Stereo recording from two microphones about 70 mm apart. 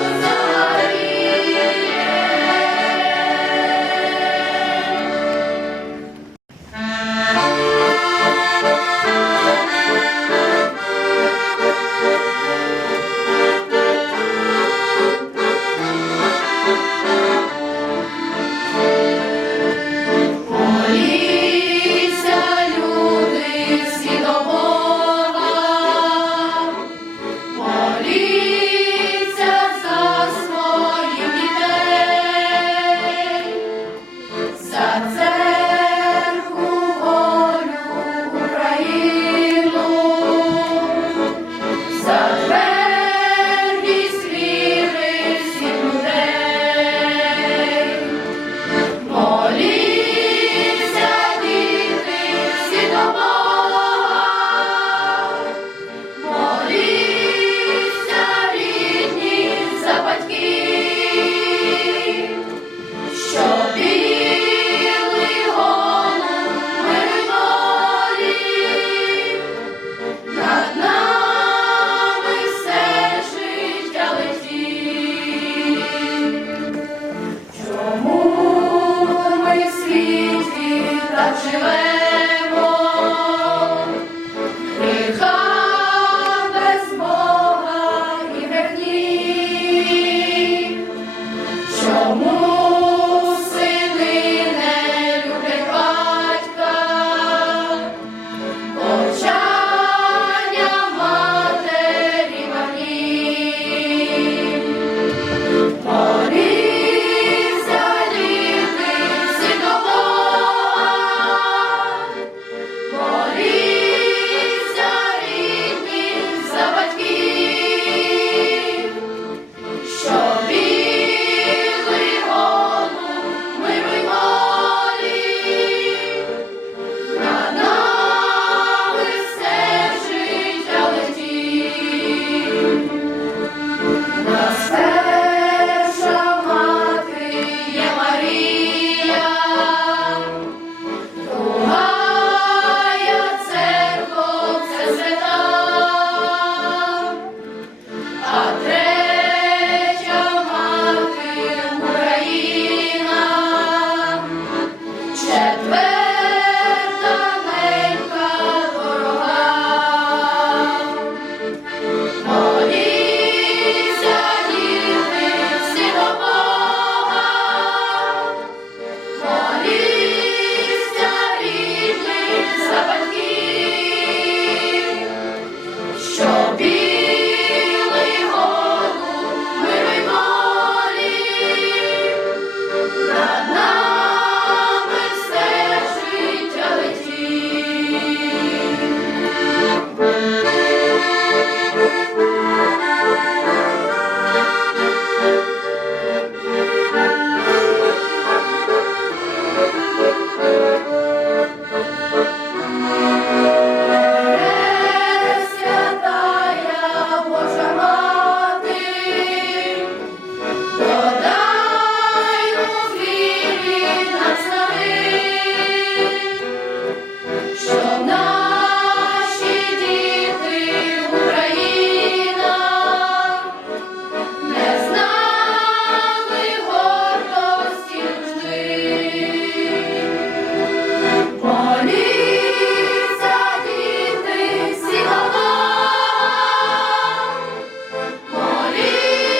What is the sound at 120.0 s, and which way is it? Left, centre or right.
Choir, centre.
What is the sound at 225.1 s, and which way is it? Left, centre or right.
Choir, centre.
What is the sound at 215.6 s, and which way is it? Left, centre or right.
Music, centre.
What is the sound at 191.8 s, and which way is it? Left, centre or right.
Accordion, centre.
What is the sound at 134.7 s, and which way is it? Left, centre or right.
Choir, centre.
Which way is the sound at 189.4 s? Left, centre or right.
Centre.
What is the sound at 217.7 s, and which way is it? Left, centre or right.
Music, centre.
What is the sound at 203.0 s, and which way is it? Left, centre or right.
Music, right.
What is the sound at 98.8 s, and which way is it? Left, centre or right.
Music, centre.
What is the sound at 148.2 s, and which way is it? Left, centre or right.
Choir, centre.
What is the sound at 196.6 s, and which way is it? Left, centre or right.
Accordion, centre.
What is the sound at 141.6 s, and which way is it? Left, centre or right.
Choir, centre.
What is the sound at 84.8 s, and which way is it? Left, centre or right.
Choir, centre.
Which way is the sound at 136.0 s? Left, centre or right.
Centre.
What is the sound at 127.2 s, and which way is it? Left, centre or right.
Choir, centre.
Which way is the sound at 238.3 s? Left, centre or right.
Centre.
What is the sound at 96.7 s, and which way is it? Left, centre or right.
Choir, centre.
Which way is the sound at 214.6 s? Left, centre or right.
Centre.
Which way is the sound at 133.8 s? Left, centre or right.
Left.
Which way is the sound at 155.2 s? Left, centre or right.
Centre.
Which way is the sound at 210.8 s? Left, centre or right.
Centre.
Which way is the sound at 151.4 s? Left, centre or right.
Centre.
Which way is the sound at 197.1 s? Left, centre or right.
Right.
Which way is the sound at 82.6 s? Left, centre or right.
Centre.